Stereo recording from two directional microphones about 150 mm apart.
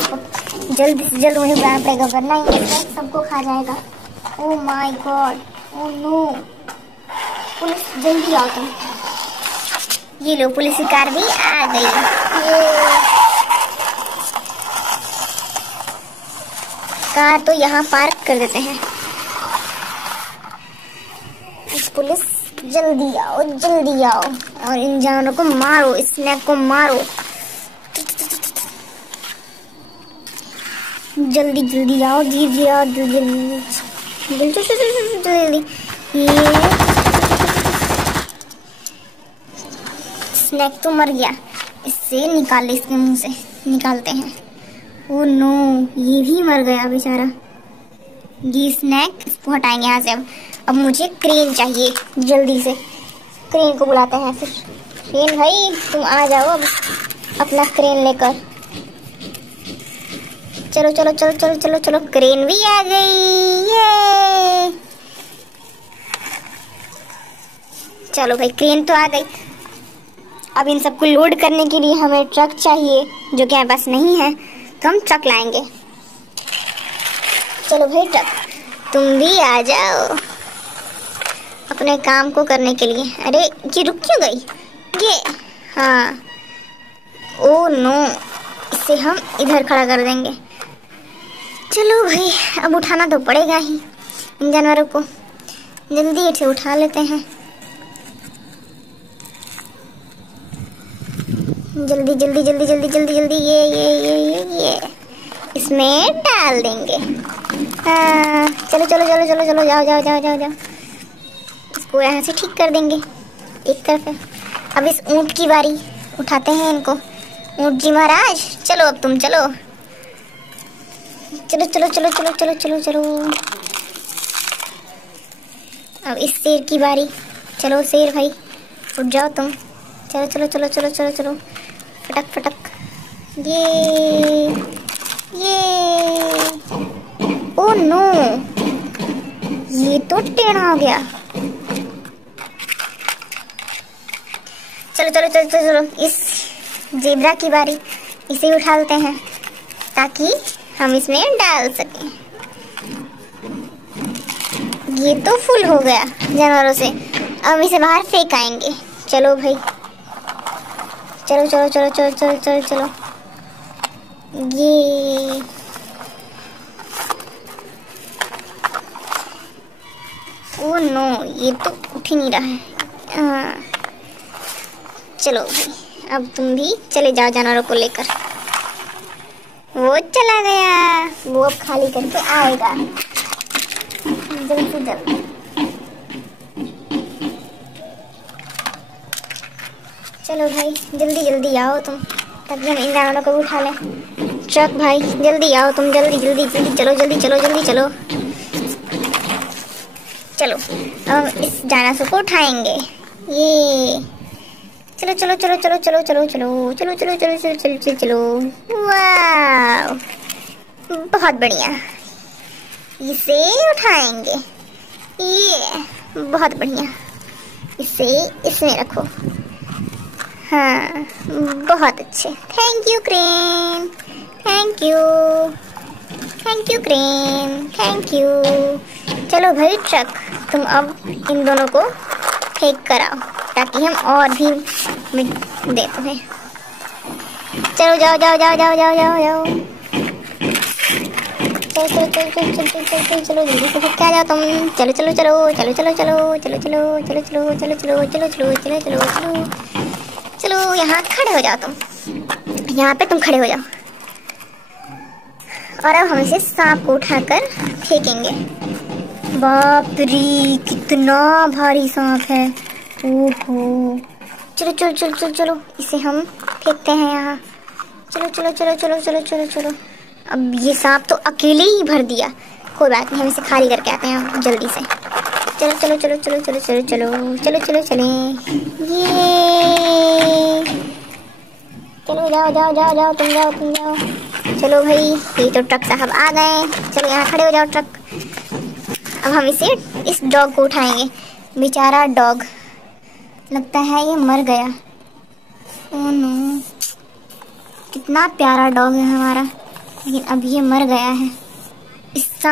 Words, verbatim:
जल्द से जल्द मुझे ब्रांड पे करना है, सबको खा जाएगा। Oh my God, oh no, police जल्दी आओ तुम। ये लो पुलिस की कार भी आ गई। ये कार तो यहाँ पार्क कर देते हैं। पुलिस जल्दी आओ, जल्दी आओ और इन जानवरों को मारो, स्नैक को मारो, जल्दी जल्दी आओ, धीरे धीरे आओ, जल्दी जल्दी जल्दी जल्दी। ये स्नैक तो मर गया, इससे निकाले, इसके मुंह से निकालते हैं। ओ नो, ये भी मर गया बेचारा। ये स्नैक, इसको हटाएंगे यहाँ से। अब अब मुझे क्रेन चाहिए, जल्दी से क्रेन को बुलाते हैं। फिर क्रेन भाई तुम आ जाओ अब अपना क्रेन लेकर। चलो चलो चलो चलो चलो चलो, क्रेन भी आ गई। ये चलो भाई, क्रेन तो आ गई। अब इन सबको लोड करने के लिए हमें ट्रक चाहिए, जो कि हमारे पास नहीं है, तो हम ट्रक लाएंगे। चलो भाई ट्रक, तुम भी आ जाओ अपने काम को करने के लिए। अरे ये रुक क्यों गई? ये हाँ, ओ नो, इसे हम इधर खड़ा कर देंगे। चलो भाई, अब उठाना तो पड़ेगा ही इन जानवरों को। जल्दी इसे उठा लेते हैं, जल्दी जल्दी जल्दी जल्दी जल्दी जल्दी। ये ये ये ये ये इसमें डाल देंगे। हाँ, चलो चलो चलो चलो चलो, जाओ जाओ जाओ जाओ जाओ। इसको यहाँ से ठीक कर देंगे एक तरफ है। अब इस ऊँट की बारी, उठाते हैं इनको। ऊँट जी महाराज चलो, अब तुम चलो, चलो चलो चलो चलो चलो चलो चलो। अब इस शेर की बारी, चलो शेर भाई उठ जाओ तुम। चलो चलो चलो चलो चलो चलो, फटक फटक। ये ये ओ नो, ये तो टेढ़ा हो गया। चलो चलो चलो चलो चलो, इस जेब्रा की बारी, इसे उठा लेते हैं ताकि हम इसमें डाल सकें। ये तो फुल हो गया जानवरों से, अब इसे बाहर फेंक आएंगे। चलो भाई, चलो चलो चलो चलो चलो चलो चलो। ये ओ नो, ये तो उठ ही नहीं रहा है। आ, चलो भाई, अब तुम भी चले जाओ जानवरों को लेकर। वो चला गया, वो अब खाली करके आएगा जल्द से जल्द। चलो भाई, जल्दी जल्दी आओ तुम, ताकि हम इन जानवरों को उठा लें। ट्रक भाई जल्दी आओ तुम, जल्दी जल्दी जल्दी चलो, जल्दी चलो, जल्दी चलो। चलो अब हम इस डायनासोर को उठाएंगे। ये चलो चलो चलो चलो चलो चलो चलो चलो चलो चलो चलो चलो चलो चलो। वाह, बहुत बढ़िया, इसे उठाएंगे। ये बहुत बढ़िया, इसे इसमें रखो। हाँ, बहुत अच्छे। Thank you crane, thank you, thank you crane, thank you. चलो भाई ट्रक, तुम अब इन दोनों को फेंक कर आओ, ताकि हम और भी दे तुम्हें। चलो जाओ जाओ जाओ जाओ जाओ जाओ जाओ। चलो चलो चलो चलो चलो चलो चलो चलो जल्दी से क्या जाओ तुम। चलो चलो चलो चलो चलो चलो चलो चलो चलो चलो चलो चलो चलो चलो चलो चलो चलो चलो। यहाँ खड़े हो जाओ तुम, यहाँ पे तुम खड़े हो जाओ। और अब हम इसे सांप को उठाकर फेंकेंगे। बाप रे, कितना भारी सांप है। ओहो, चलो चलो चलो चलो चलो, इसे हम फेंकते हैं यहाँ। चलो चलो चलो चलो चलो चलो चलो। अब ये सांप तो अकेले ही भर दिया, कोई बात नहीं, हम इसे खाली करके आते हैं जल्दी से। चलो चलो चलो चलो चलो चलो चलो चलो चलो चलें। ये चलो जाओ जाओ जाओ जाओ तुम जाओ तुम जाओ। चलो भाई, ये तो ट्रक साहब आ गए। चलो यहाँ खड़े हो जाओ ट्रक। अब हम इसे इस डॉग को उठाएंगे। बेचारा डॉग, लगता है ये मर गया। ओह नो, कितना प्यारा डॉग है हमारा, लेकिन अब ये मर गया है। इस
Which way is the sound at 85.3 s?
Centre (ahead or behind).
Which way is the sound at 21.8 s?
10° right (ahead or behind).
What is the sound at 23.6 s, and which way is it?
A child's voice, 20° right (ahead or behind).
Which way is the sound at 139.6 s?
15° right (ahead or behind).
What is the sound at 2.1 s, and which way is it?
A child's voice, 15° right (ahead or behind).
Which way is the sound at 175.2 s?
Centre (ahead or behind).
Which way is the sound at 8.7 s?
20° right (ahead or behind).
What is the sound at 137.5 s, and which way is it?
Speech, 15° right (ahead or behind).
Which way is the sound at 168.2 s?
15° right (ahead or behind).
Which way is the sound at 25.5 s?
5° right (ahead or behind).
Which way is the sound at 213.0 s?
15° right (ahead or behind).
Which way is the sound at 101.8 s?
10° right (ahead or behind).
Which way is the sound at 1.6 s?
20° right (ahead or behind).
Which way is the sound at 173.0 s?
15° right (ahead or behind).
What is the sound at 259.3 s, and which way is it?
Speech, 10° right (ahead or behind).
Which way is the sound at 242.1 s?
55° right (ahead or behind).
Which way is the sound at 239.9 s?
60° right (ahead or behind).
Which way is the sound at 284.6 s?
15° right (ahead or behind).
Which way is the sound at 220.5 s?
10° right (ahead or behind).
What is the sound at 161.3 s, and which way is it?
A child's voice, 5° right (ahead or behind).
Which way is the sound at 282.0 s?
35° right (ahead or behind).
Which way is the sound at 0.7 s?
10° right (ahead or behind).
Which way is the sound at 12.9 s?
35° right (ahead or behind).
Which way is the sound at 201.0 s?
5° right (ahead or behind).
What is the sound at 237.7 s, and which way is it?
Child singing, 5° right (ahead or behind).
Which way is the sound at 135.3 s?
15° right (ahead or behind).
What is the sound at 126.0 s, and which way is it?
Speech, 5° right (ahead or behind).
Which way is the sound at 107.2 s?
25° right (ahead or behind).